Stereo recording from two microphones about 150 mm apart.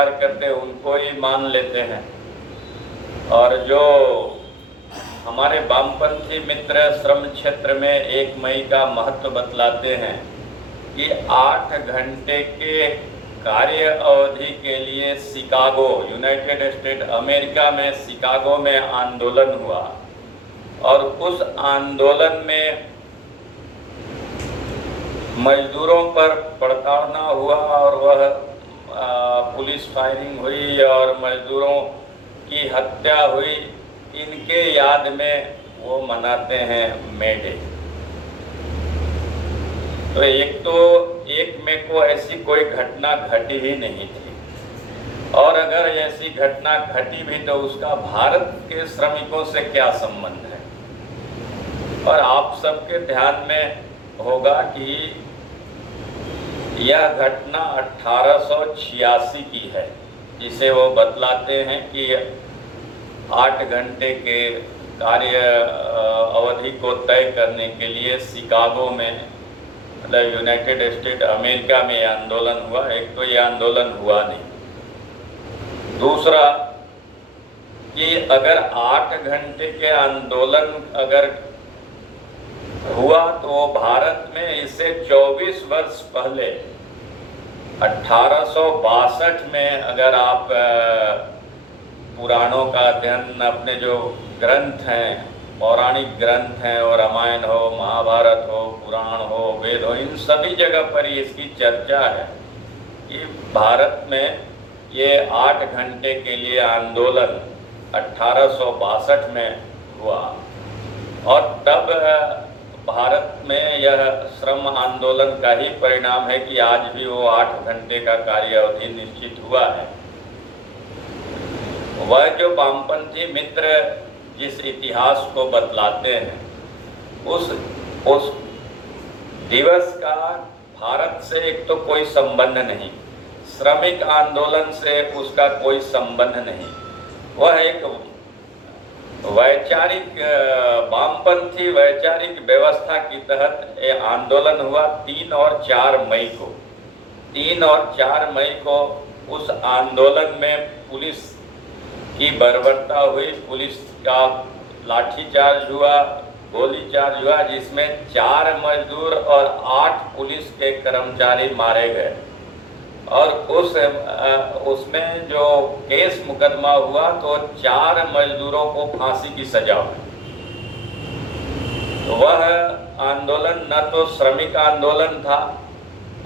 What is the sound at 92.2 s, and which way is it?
A man's voice, 35° right (ahead or behind).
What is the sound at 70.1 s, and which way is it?
Speech, 35° right (ahead or behind).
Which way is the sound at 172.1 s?
35° right (ahead or behind).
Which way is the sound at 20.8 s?
35° right (ahead or behind).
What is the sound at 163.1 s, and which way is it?
A man's voice, 35° right (ahead or behind).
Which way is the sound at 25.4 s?
35° right (ahead or behind).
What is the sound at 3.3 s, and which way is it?
A man's voice, 35° right (ahead or behind).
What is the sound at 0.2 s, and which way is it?
A man's voice, 35° right (ahead or behind).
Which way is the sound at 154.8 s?
35° right (ahead or behind).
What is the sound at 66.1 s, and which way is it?
Speech, 35° right (ahead or behind).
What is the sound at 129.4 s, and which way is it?
A man's voice, 35° right (ahead or behind).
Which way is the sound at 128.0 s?
35° right (ahead or behind).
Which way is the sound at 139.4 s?
35° right (ahead or behind).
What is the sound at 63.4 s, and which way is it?
A man's voice, 35° right (ahead or behind).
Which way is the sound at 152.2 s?
40° right (ahead or behind).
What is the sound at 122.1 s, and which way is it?
A man's voice, 35° right (ahead or behind).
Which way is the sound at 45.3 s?
35° right (ahead or behind).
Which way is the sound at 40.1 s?
40° right (ahead or behind).